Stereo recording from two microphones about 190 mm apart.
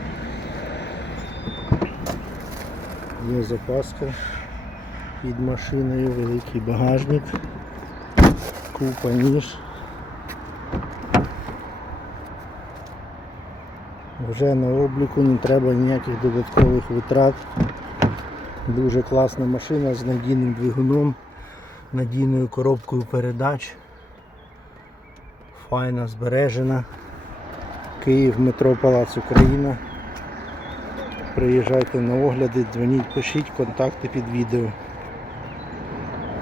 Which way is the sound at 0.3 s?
65° left (ahead or behind).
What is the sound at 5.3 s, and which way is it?
Speech, 25° left (ahead or behind).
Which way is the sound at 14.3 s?
15° left (ahead or behind).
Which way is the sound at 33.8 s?
10° right (ahead or behind).